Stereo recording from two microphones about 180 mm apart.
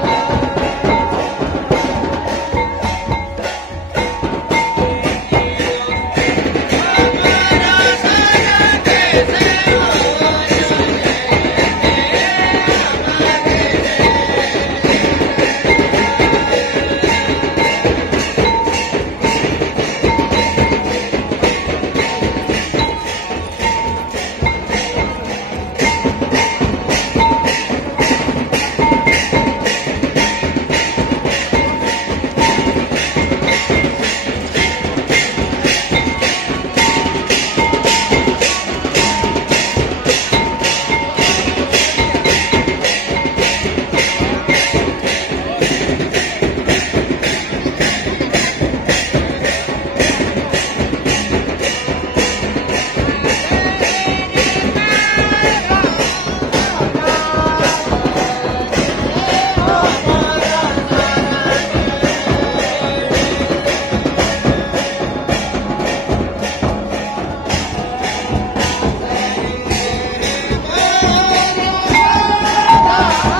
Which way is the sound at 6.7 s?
65° left (ahead or behind).